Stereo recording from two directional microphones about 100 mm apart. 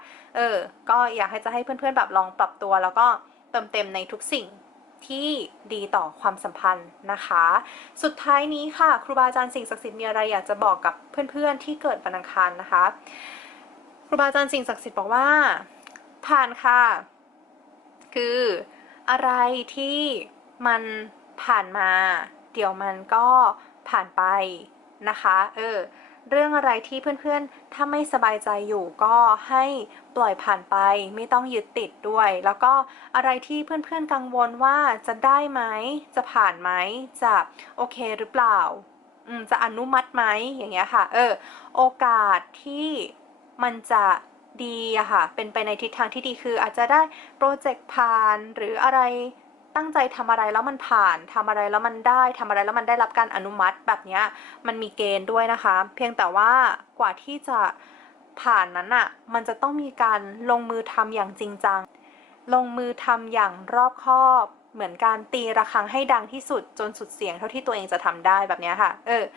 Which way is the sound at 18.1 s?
25° right (ahead or behind).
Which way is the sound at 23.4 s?
20° right (ahead or behind).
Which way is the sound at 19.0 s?
20° right (ahead or behind).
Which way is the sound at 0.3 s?
15° right (ahead or behind).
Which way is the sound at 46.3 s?
15° right (ahead or behind).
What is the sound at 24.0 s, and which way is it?
A woman's voice, 25° right (ahead or behind).